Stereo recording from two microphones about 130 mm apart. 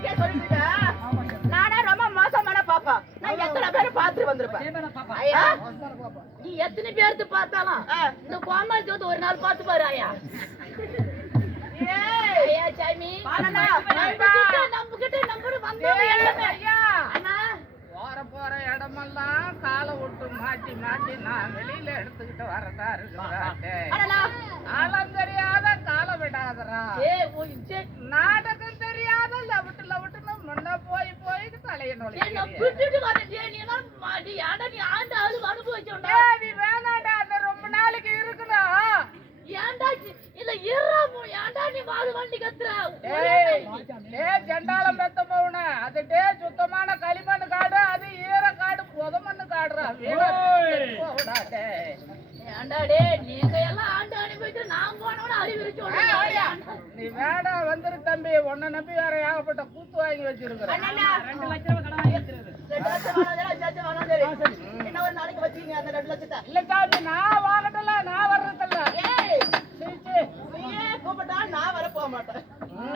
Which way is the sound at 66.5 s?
10° left (ahead or behind).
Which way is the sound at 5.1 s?
5° right (ahead or behind).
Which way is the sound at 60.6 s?
20° right (ahead or behind).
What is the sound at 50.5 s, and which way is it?
Clink, 10° left (ahead or behind).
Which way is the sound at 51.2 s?
5° right (ahead or behind).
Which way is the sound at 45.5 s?
5° left (ahead or behind).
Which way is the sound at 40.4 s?
20° left (ahead or behind).